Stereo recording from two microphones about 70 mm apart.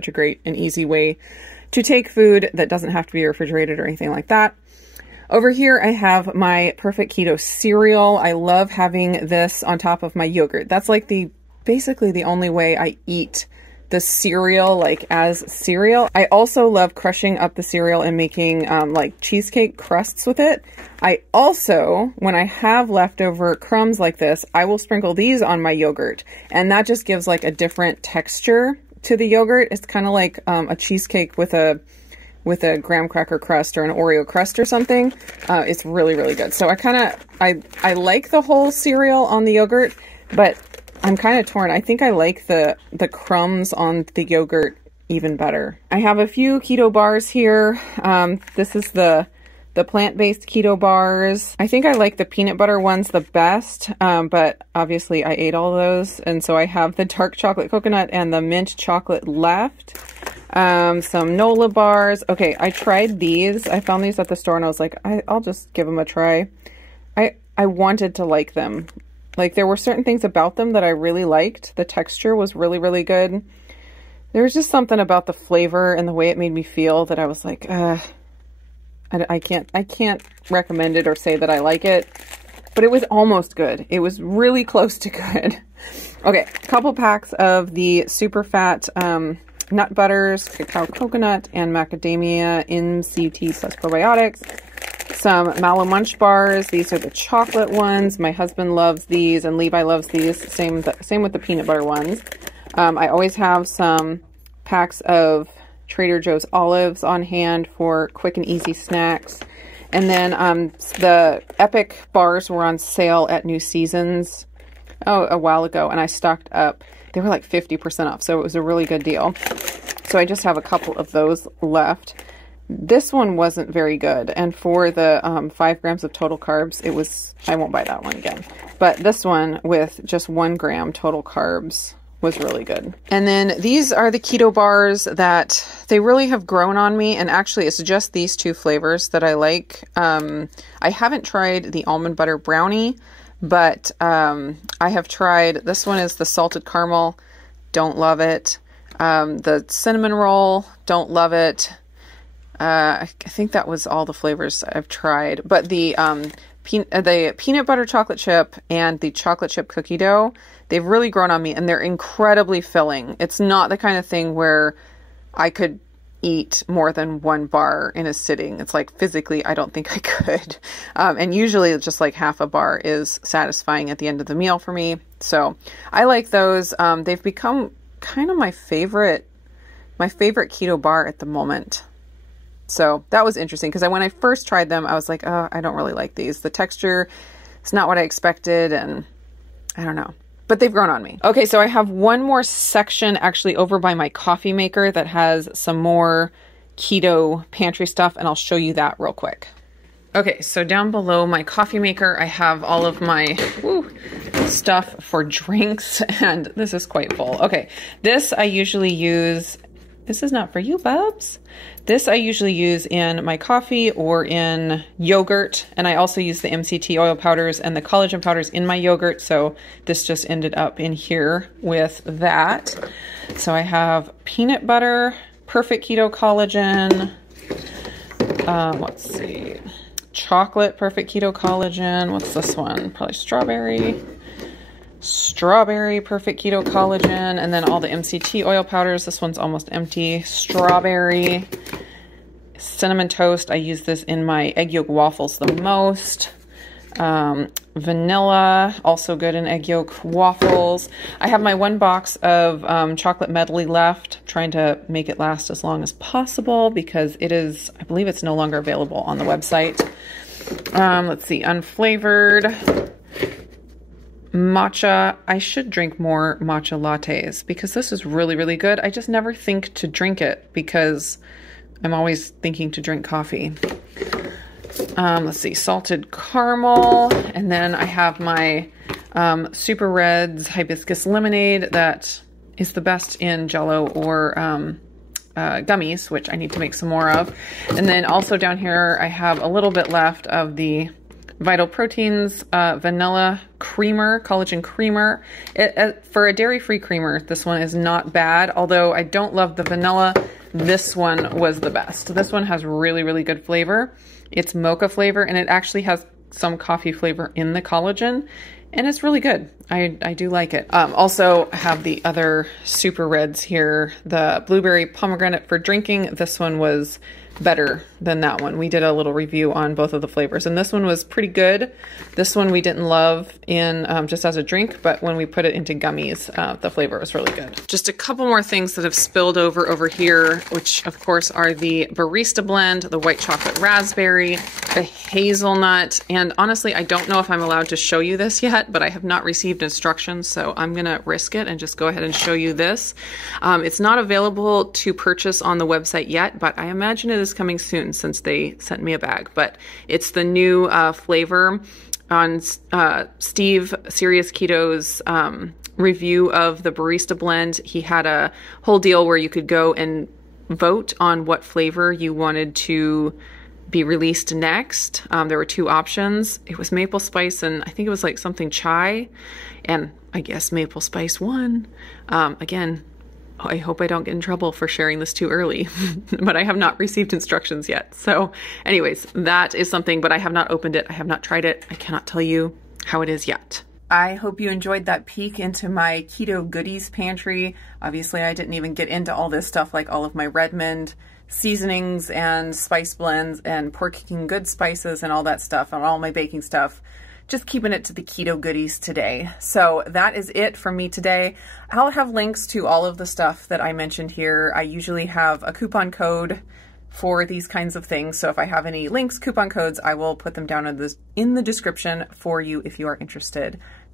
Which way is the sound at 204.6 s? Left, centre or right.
Right.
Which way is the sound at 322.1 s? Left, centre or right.
Right.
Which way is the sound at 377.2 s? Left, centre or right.
Right.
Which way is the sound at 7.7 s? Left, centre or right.
Right.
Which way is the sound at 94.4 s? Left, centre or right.
Centre.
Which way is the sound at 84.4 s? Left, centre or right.
Right.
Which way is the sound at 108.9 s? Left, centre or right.
Right.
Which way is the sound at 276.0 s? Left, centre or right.
Right.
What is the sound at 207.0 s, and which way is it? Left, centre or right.
Speech, right.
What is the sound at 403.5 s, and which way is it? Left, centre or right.
A woman's voice, left.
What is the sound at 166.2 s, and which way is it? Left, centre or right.
Speech, right.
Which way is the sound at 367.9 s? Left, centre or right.
Centre.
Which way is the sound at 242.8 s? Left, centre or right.
Right.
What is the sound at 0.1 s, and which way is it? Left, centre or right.
Speech, right.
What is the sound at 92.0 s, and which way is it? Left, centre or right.
Speech, right.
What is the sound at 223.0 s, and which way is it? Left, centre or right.
Speech, right.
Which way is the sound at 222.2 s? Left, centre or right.
Right.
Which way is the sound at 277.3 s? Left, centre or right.
Right.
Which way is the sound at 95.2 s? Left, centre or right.
Right.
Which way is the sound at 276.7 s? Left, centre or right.
Right.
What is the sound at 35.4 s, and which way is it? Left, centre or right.
Speech, right.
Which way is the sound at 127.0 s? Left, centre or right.
Right.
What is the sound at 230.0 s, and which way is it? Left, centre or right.
Speech, right.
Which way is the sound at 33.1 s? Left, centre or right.
Right.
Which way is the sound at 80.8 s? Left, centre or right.
Right.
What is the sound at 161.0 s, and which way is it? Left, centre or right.
Speech, centre.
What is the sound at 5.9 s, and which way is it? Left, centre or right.
A woman's voice, right.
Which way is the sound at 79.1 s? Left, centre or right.
Right.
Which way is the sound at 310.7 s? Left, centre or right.
Right.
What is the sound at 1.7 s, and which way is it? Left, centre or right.
A woman's voice, right.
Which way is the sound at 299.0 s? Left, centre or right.
Right.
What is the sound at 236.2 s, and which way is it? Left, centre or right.
Speech, right.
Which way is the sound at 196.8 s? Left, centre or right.
Right.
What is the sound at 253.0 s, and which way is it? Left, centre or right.
Speech, centre.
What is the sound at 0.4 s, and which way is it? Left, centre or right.
Speech, right.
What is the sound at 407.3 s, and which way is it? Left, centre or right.
A woman's voice, left.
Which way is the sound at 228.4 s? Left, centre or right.
Right.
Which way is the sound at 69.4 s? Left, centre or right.
Right.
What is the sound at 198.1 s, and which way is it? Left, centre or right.
Speech, right.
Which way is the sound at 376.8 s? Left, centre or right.
Right.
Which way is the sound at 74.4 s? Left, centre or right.
Right.